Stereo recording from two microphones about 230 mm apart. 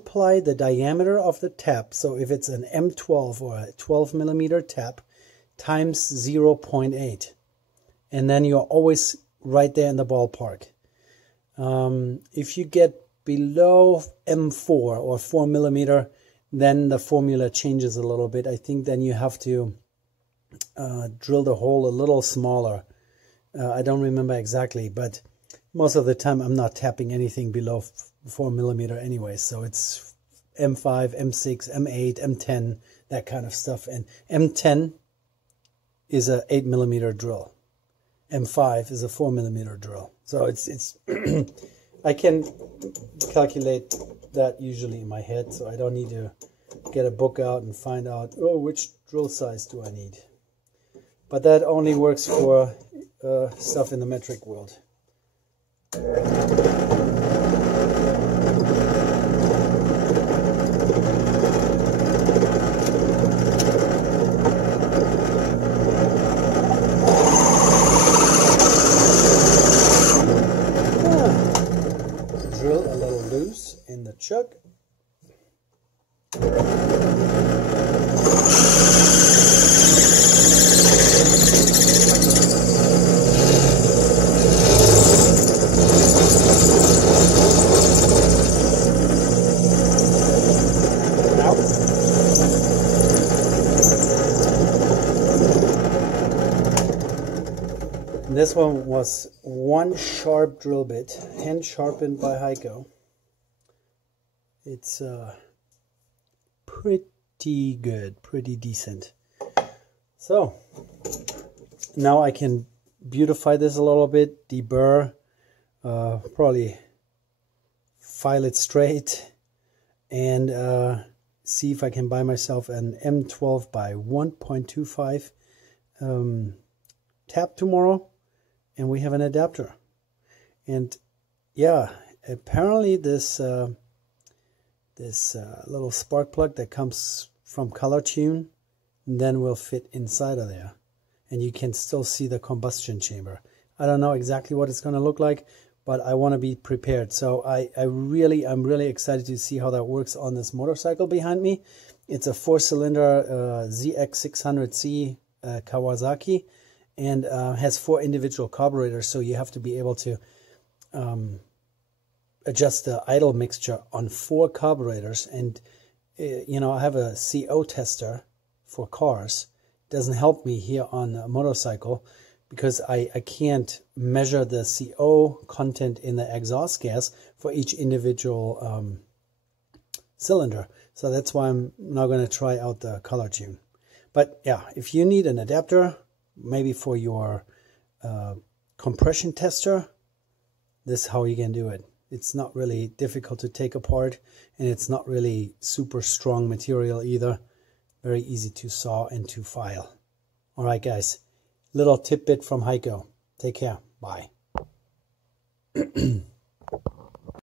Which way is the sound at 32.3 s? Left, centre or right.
Right.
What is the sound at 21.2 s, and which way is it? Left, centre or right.
Speech, right.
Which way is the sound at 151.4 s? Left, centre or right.
Right.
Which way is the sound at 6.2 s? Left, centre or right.
Right.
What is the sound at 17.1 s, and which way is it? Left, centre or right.
Speech, right.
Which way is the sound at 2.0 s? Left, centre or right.
Right.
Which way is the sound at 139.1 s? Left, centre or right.
Right.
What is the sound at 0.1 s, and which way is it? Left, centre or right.
Speech, centre.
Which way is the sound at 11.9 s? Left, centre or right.
Right.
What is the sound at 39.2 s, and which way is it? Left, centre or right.
Speech, centre.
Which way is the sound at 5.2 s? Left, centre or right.
Right.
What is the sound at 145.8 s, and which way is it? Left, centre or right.
Speech, centre.